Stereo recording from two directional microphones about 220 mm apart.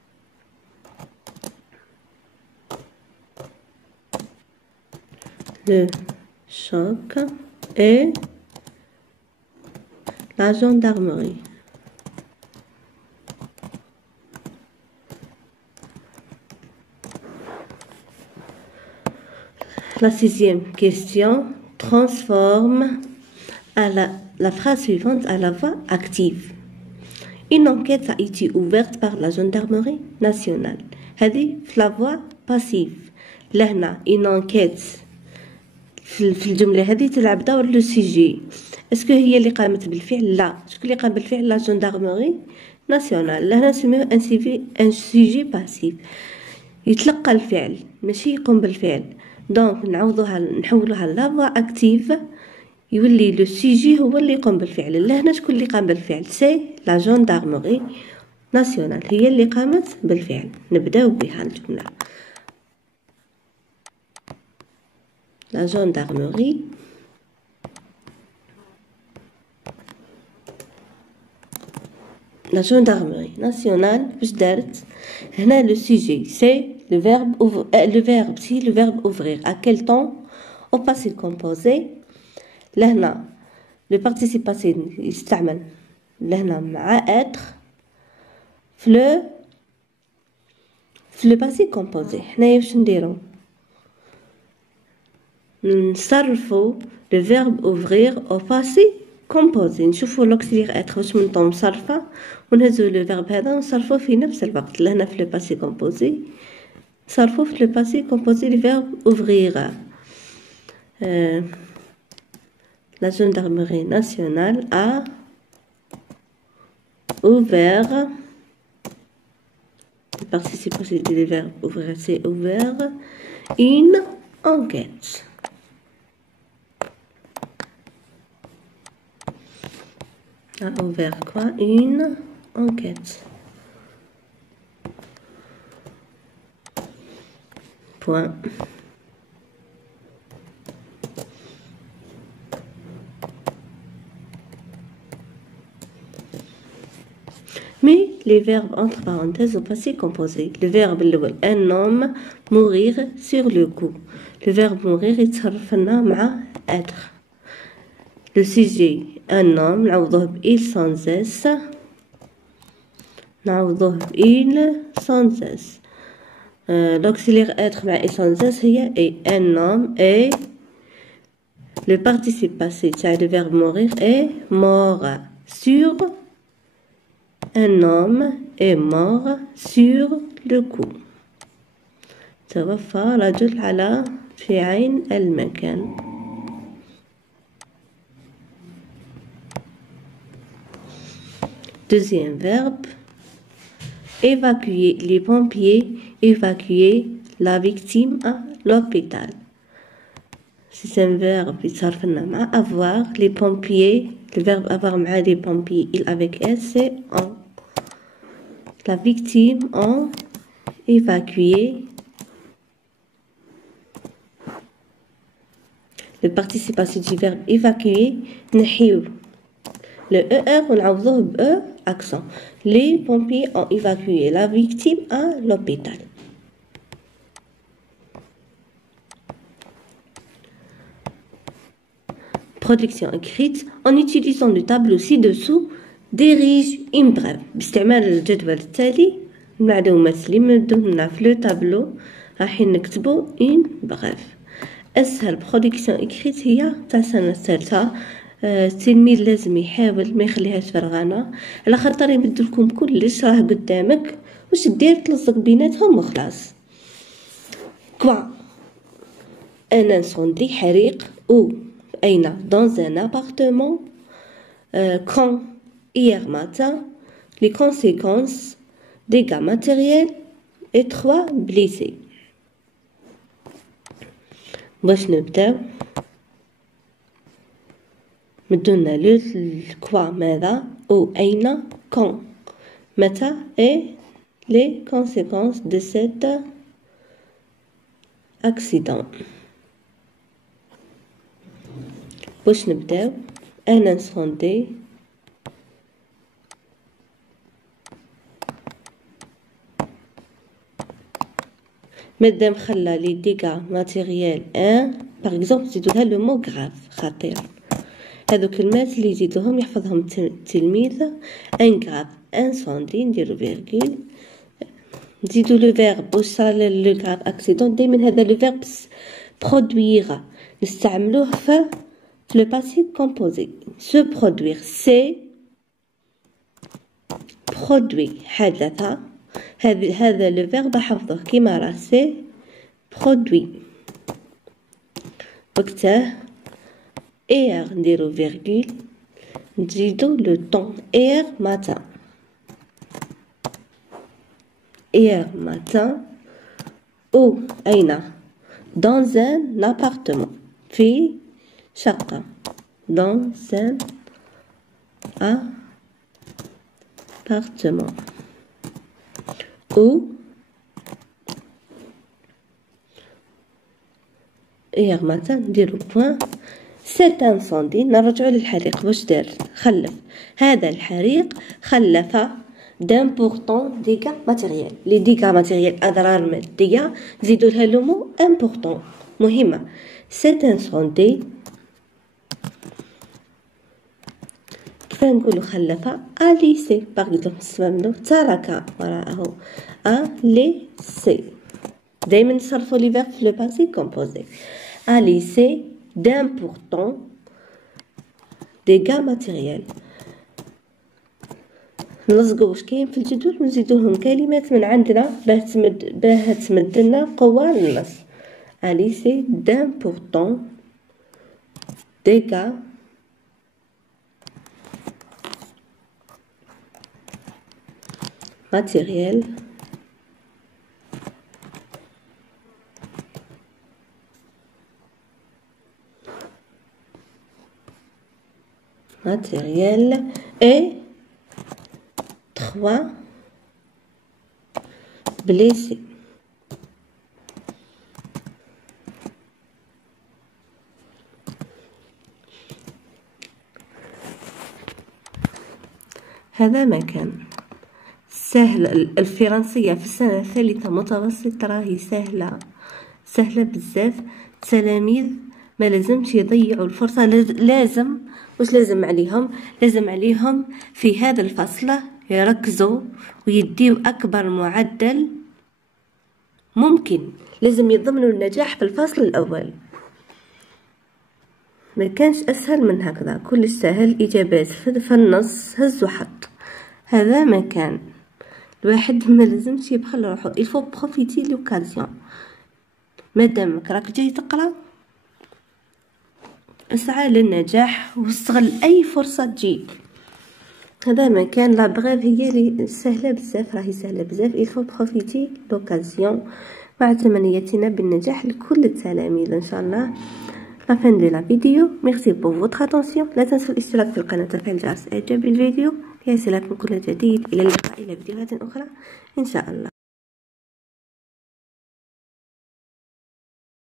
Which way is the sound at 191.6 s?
35° right (ahead or behind).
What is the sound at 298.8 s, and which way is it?
Vehicle, centre (ahead or behind).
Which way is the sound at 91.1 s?
30° right (ahead or behind).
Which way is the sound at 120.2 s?
30° right (ahead or behind).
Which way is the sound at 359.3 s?
30° right (ahead or behind).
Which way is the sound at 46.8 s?
30° right (ahead or behind).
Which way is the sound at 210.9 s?
30° right (ahead or behind).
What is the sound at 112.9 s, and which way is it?
Speech, 35° right (ahead or behind).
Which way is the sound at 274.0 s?
30° right (ahead or behind).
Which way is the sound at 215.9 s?
30° right (ahead or behind).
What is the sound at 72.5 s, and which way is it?
A woman's voice, 35° right (ahead or behind).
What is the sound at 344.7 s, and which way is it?
Speech, 30° right (ahead or behind).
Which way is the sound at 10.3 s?
40° right (ahead or behind).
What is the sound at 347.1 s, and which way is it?
Speech, 30° right (ahead or behind).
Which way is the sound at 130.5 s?
35° right (ahead or behind).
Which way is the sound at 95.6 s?
30° right (ahead or behind).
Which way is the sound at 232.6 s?
30° right (ahead or behind).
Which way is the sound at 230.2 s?
Centre (ahead or behind).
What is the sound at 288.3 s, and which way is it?
Speech, 35° right (ahead or behind).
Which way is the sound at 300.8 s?
Centre (ahead or behind).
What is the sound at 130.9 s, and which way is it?
Speech, 35° right (ahead or behind).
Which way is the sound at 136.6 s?
Centre (ahead or behind).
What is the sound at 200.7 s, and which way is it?
A woman's voice, 35° right (ahead or behind).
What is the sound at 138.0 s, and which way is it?
Speech, 35° right (ahead or behind).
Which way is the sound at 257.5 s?
30° right (ahead or behind).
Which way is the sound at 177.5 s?
35° right (ahead or behind).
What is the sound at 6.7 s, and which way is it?
Speech, 40° right (ahead or behind).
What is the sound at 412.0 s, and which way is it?
Speech, 30° right (ahead or behind).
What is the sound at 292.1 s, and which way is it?
Speech, 30° right (ahead or behind).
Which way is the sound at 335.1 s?
30° right (ahead or behind).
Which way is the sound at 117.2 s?
30° right (ahead or behind).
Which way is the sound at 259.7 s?
35° right (ahead or behind).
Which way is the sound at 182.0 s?
35° right (ahead or behind).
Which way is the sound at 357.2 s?
30° right (ahead or behind).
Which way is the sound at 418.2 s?
30° right (ahead or behind).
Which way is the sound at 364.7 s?
35° right (ahead or behind).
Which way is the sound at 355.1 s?
30° right (ahead or behind).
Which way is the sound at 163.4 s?
35° right (ahead or behind).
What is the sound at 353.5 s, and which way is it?
Speech, 20° right (ahead or behind).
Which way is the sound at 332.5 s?
30° right (ahead or behind).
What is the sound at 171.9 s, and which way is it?
Speech, 30° right (ahead or behind).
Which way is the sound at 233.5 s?
30° right (ahead or behind).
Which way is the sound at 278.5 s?
30° right (ahead or behind).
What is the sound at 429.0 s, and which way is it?
Speech, 30° right (ahead or behind).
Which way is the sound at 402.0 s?
30° right (ahead or behind).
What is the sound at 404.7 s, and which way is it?
A woman's voice, 25° right (ahead or behind).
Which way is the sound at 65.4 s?
35° right (ahead or behind).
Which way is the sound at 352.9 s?
35° right (ahead or behind).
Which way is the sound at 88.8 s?
30° right (ahead or behind).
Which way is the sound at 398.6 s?
30° right (ahead or behind).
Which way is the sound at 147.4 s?
35° right (ahead or behind).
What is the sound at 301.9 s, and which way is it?
Speech, 30° right (ahead or behind).